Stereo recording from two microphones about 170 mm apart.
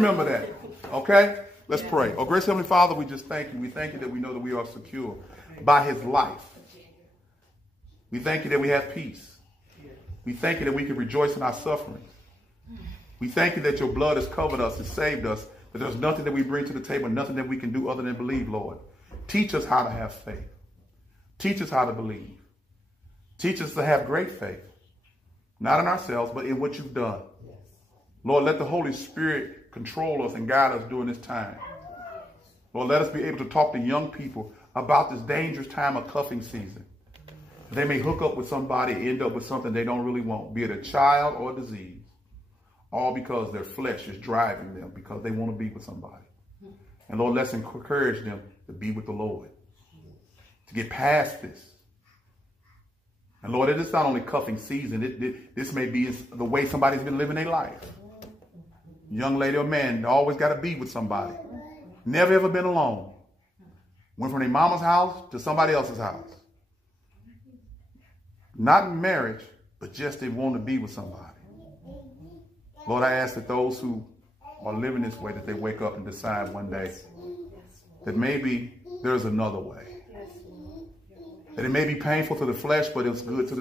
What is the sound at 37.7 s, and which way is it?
A man's voice, 5° right (ahead or behind).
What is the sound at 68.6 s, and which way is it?
Speech, centre (ahead or behind).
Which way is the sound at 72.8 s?
Centre (ahead or behind).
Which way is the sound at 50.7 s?
5° right (ahead or behind).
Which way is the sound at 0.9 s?
5° right (ahead or behind).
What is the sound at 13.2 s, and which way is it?
Speech, centre (ahead or behind).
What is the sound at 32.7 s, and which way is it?
A man's voice, 5° right (ahead or behind).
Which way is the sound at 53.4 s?
10° right (ahead or behind).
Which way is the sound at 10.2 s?
10° right (ahead or behind).